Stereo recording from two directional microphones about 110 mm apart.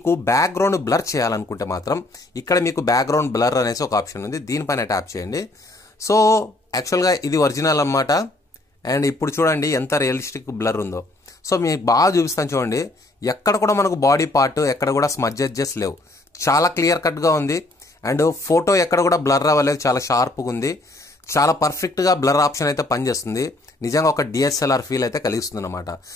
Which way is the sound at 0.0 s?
25° left (ahead or behind).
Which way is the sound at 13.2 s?
30° left (ahead or behind).